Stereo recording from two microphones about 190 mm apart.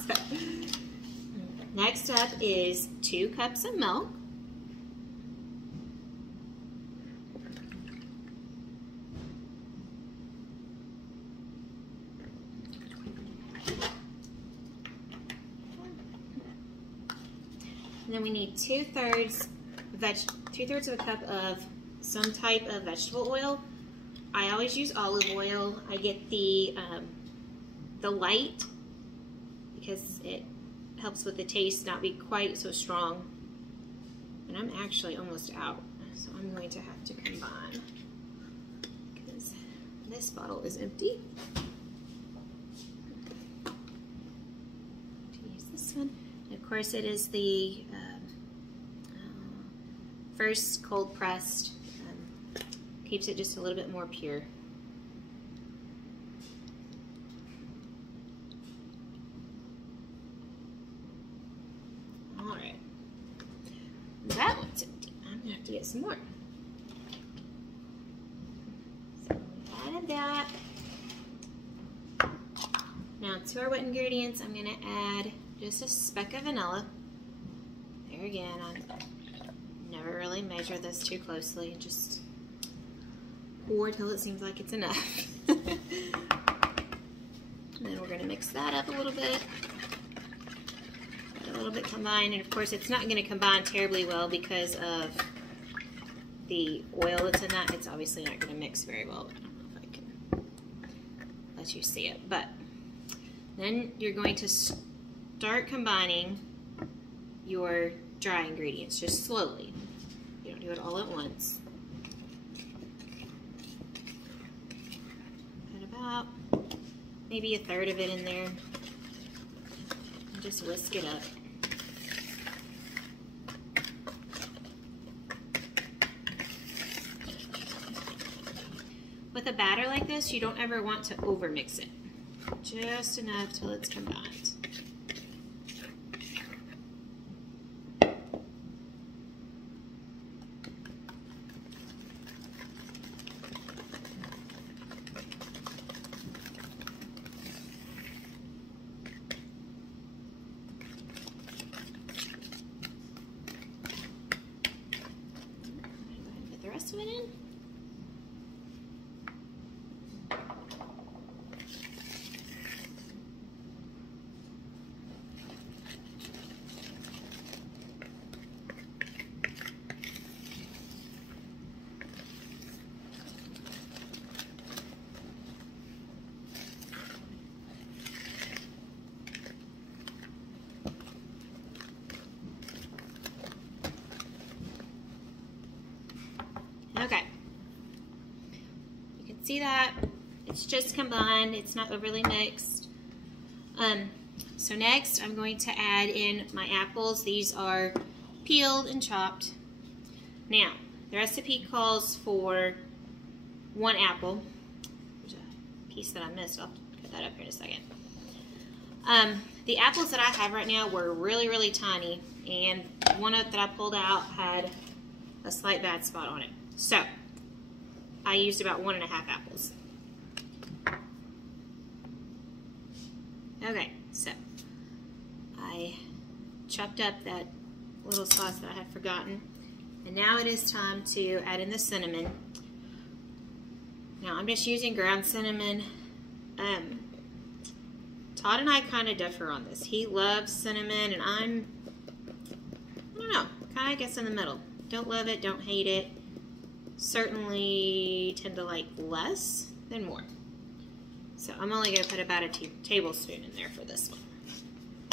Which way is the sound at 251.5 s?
Centre (ahead or behind).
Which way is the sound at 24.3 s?
10° right (ahead or behind).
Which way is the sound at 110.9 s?
10° left (ahead or behind).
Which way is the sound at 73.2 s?
10° right (ahead or behind).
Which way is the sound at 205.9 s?
Centre (ahead or behind).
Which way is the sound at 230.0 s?
15° left (ahead or behind).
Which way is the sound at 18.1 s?
10° right (ahead or behind).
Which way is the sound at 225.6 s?
Centre (ahead or behind).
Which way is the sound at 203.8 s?
Centre (ahead or behind).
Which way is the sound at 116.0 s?
5° left (ahead or behind).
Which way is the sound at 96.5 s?
Centre (ahead or behind).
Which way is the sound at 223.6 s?
Centre (ahead or behind).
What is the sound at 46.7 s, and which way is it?
A woman's voice, centre (ahead or behind).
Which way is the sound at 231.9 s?
Centre (ahead or behind).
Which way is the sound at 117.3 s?
5° right (ahead or behind).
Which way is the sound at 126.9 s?
Centre (ahead or behind).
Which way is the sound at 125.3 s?
15° right (ahead or behind).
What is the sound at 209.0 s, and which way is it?
A woman's voice, centre (ahead or behind).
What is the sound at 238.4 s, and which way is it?
A woman's voice, centre (ahead or behind).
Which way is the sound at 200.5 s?
5° right (ahead or behind).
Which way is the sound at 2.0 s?
10° right (ahead or behind).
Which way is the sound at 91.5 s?
Centre (ahead or behind).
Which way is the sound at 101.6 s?
5° right (ahead or behind).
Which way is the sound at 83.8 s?
15° right (ahead or behind).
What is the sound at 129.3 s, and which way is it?
A woman's voice, 5° right (ahead or behind).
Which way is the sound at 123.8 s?
15° right (ahead or behind).